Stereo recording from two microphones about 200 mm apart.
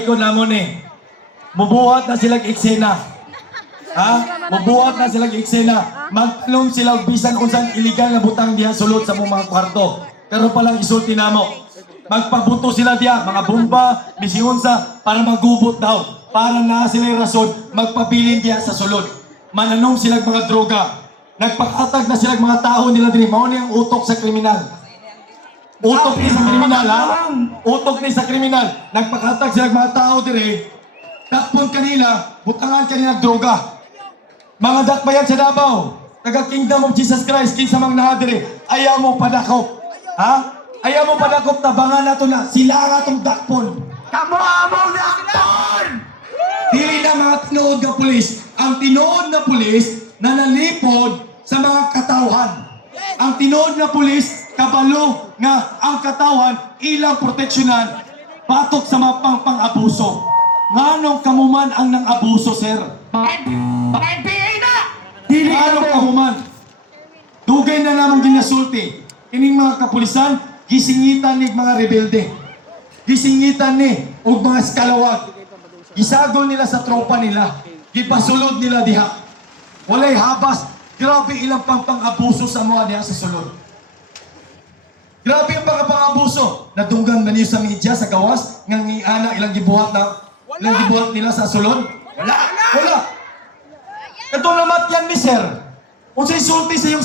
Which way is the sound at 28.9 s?
40° right (ahead or behind).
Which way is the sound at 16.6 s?
35° right (ahead or behind).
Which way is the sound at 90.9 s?
55° right (ahead or behind).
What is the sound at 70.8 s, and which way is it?
A man's voice, 50° right (ahead or behind).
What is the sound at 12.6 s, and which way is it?
A man's voice, centre (ahead or behind).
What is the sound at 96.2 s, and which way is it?
A man's voice, 45° left (ahead or behind).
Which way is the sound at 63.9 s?
50° right (ahead or behind).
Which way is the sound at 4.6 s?
50° left (ahead or behind).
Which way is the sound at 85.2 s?
55° right (ahead or behind).